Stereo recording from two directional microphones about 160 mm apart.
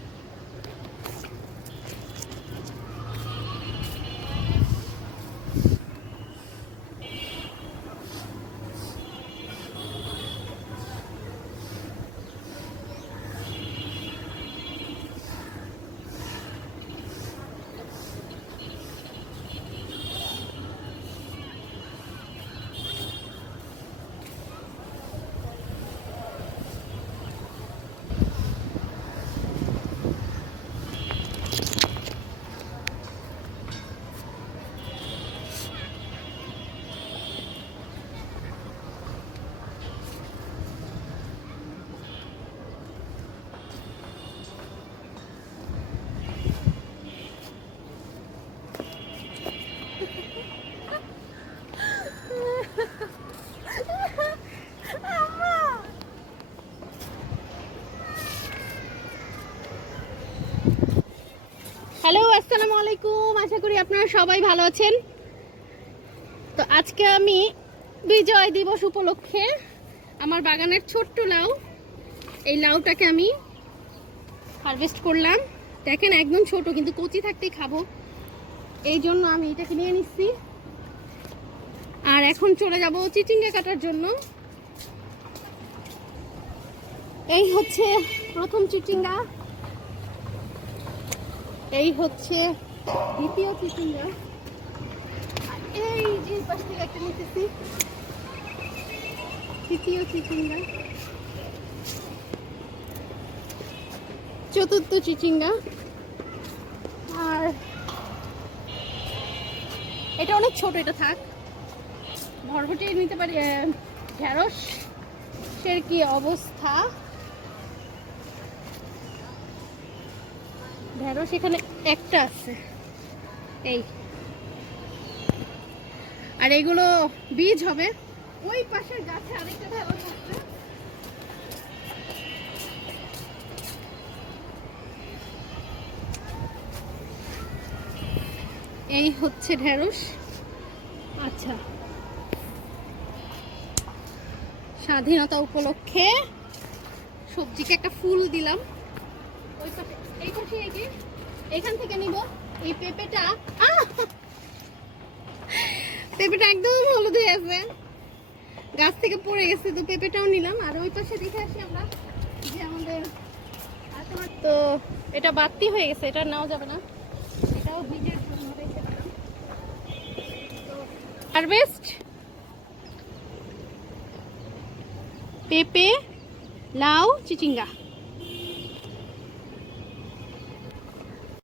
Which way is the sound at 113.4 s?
80° right.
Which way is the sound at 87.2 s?
50° left (ahead or behind).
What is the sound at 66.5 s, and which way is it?
Speech, 60° right (ahead or behind).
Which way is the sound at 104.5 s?
25° left (ahead or behind).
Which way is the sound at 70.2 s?
65° right (ahead or behind).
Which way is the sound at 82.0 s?
60° right (ahead or behind).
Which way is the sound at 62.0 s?
45° right (ahead or behind).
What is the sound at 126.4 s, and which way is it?
A woman's voice, 75° right (ahead or behind).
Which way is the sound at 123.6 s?
65° right (ahead or behind).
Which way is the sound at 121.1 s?
20° right (ahead or behind).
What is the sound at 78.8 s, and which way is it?
Speech, 70° right (ahead or behind).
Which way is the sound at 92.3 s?
25° left (ahead or behind).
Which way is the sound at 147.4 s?
70° right (ahead or behind).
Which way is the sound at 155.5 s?
75° right (ahead or behind).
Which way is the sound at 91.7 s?
40° left (ahead or behind).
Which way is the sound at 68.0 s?
50° right (ahead or behind).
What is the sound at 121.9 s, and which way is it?
Speech, 45° right (ahead or behind).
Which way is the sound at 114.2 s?
80° right.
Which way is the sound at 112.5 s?
65° right (ahead or behind).